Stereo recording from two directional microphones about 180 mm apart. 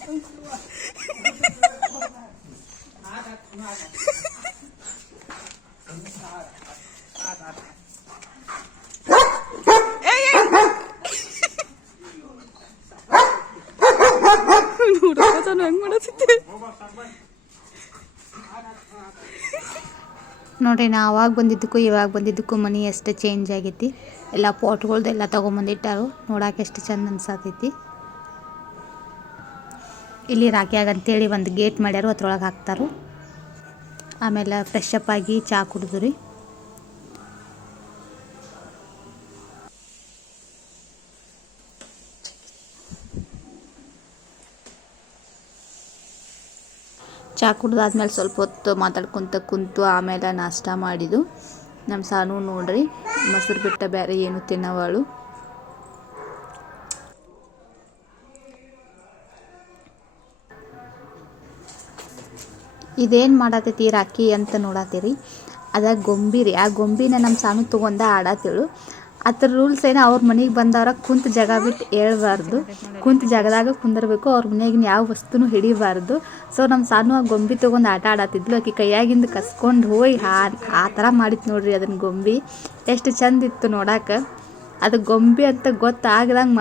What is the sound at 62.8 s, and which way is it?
A woman's voice, 20° left (ahead or behind).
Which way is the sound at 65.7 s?
20° left (ahead or behind).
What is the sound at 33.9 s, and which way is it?
A woman's voice, 20° left (ahead or behind).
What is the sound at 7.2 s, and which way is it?
Dog, 5° right (ahead or behind).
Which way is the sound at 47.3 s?
35° left (ahead or behind).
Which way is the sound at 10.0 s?
Centre (ahead or behind).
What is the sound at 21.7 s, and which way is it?
A woman's voice, 15° left (ahead or behind).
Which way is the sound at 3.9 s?
20° left (ahead or behind).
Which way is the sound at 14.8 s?
10° left (ahead or behind).